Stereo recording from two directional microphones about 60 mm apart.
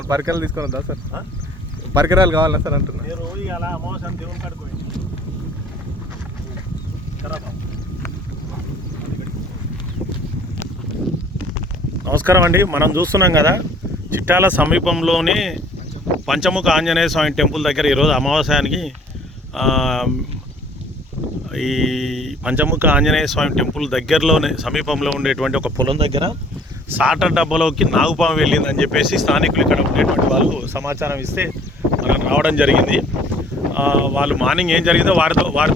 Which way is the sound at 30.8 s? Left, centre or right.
Right.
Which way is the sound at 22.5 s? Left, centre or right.
Right.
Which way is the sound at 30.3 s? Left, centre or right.
Centre.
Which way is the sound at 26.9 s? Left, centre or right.
Centre.